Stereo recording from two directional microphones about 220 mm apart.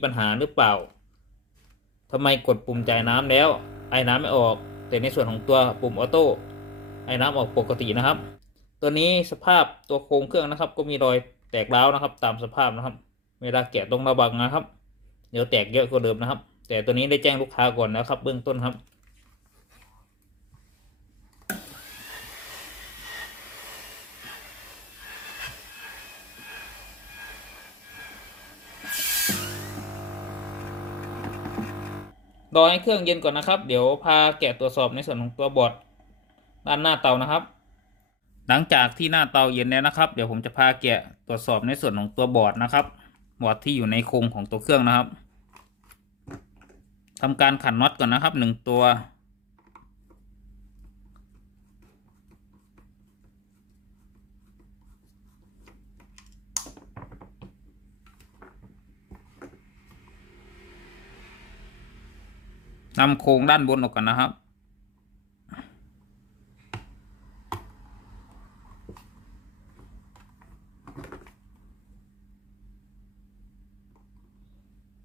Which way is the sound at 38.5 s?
40° left (ahead or behind).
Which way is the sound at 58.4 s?
Centre (ahead or behind).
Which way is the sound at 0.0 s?
30° left (ahead or behind).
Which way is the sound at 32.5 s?
25° left (ahead or behind).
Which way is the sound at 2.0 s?
30° left (ahead or behind).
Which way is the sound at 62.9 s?
45° left (ahead or behind).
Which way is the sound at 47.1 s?
45° left (ahead or behind).